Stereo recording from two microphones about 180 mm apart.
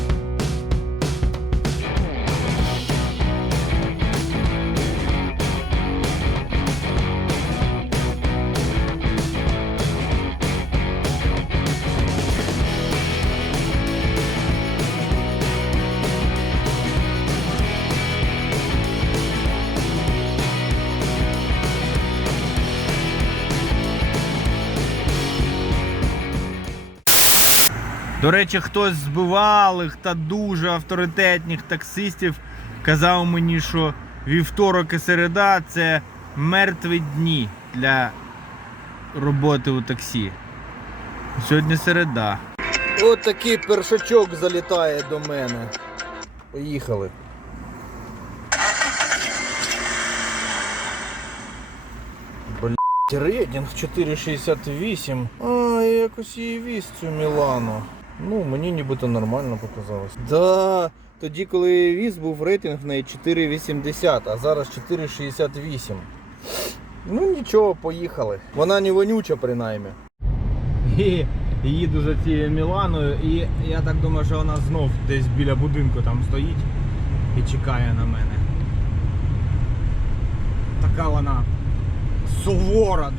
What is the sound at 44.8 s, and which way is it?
Speech, 25° right (ahead or behind).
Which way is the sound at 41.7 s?
15° right (ahead or behind).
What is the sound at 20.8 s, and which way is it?
Music, centre (ahead or behind).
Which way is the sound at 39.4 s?
15° right (ahead or behind).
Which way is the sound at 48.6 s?
5° right (ahead or behind).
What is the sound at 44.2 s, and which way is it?
Speech, 10° right (ahead or behind).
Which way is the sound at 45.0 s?
5° right (ahead or behind).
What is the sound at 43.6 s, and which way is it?
Speech, 25° right (ahead or behind).